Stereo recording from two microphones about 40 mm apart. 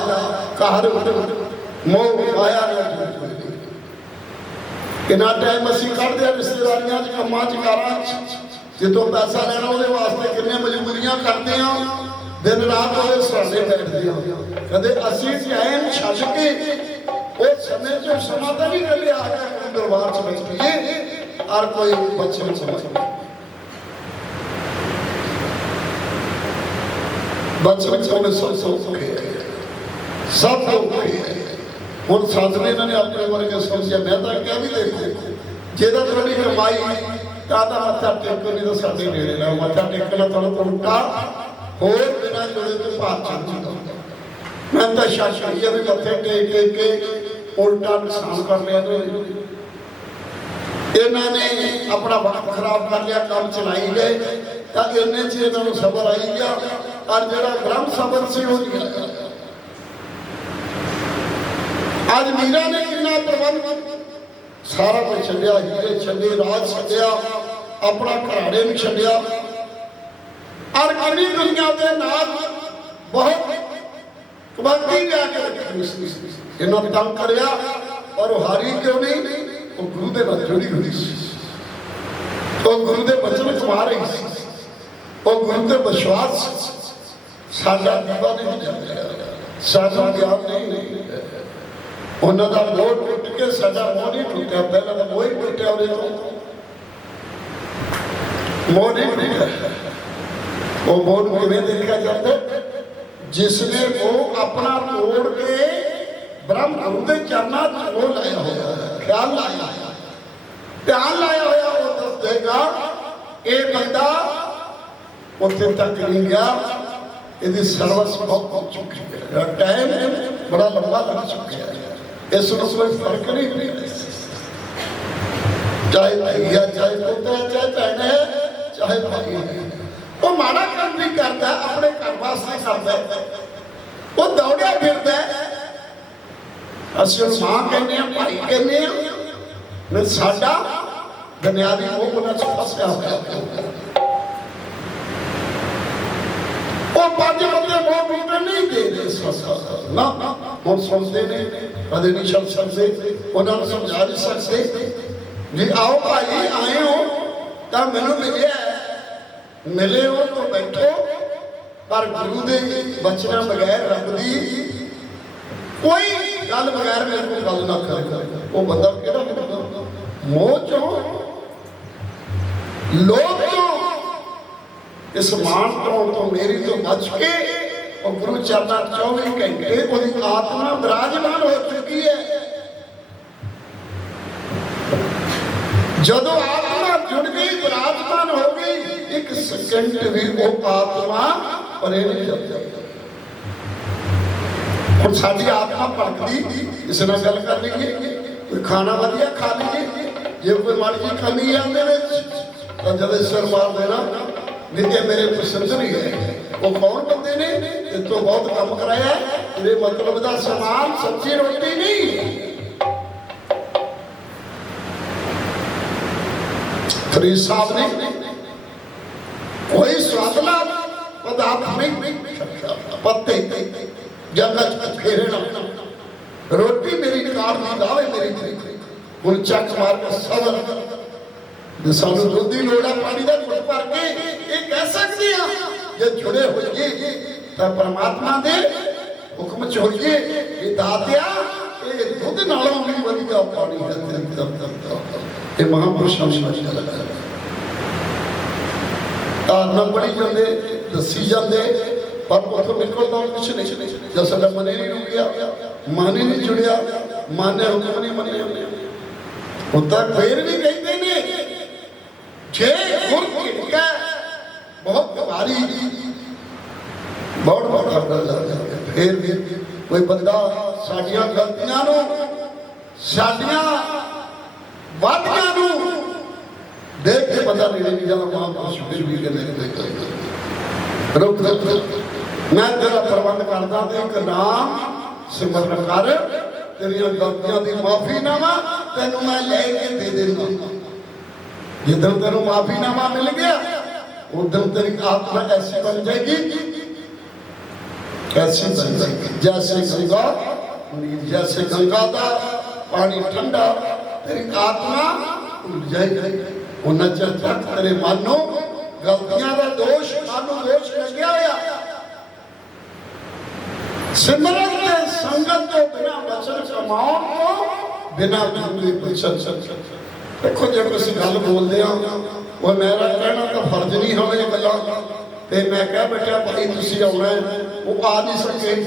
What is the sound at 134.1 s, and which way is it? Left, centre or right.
A man's voice, centre.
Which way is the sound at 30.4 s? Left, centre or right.
Centre.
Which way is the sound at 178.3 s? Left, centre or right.
Centre.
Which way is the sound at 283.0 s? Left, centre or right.
Centre.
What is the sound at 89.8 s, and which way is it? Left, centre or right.
A man's voice, centre.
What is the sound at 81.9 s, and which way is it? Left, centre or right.
Waves, centre.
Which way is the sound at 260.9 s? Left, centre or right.
Centre.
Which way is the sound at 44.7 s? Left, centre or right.
Centre.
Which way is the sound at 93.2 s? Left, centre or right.
Centre.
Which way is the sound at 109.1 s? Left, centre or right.
Right.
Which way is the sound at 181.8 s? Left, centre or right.
Right.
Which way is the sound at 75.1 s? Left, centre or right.
Right.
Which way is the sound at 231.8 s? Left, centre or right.
Centre.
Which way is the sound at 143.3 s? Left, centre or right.
Centre.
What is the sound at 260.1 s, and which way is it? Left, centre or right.
A man's voice, centre.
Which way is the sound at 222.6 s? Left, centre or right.
Centre.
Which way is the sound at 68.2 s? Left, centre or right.
Centre.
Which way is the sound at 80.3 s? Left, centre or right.
Centre.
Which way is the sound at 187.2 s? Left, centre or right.
Right.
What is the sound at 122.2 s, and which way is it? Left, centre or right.
A man's voice, right.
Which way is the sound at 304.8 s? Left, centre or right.
Centre.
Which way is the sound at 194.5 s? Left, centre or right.
Centre.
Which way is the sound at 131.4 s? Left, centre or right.
Right.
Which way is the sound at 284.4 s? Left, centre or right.
Right.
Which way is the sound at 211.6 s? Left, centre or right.
Right.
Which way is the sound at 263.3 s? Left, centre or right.
Centre.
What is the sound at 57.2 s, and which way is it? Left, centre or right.
A man's voice, centre.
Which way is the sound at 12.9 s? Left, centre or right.
Right.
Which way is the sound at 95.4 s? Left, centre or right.
Right.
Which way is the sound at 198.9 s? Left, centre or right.
Centre.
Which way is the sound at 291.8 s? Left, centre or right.
Centre.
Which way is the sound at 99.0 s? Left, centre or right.
Centre.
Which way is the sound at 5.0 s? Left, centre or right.
Centre.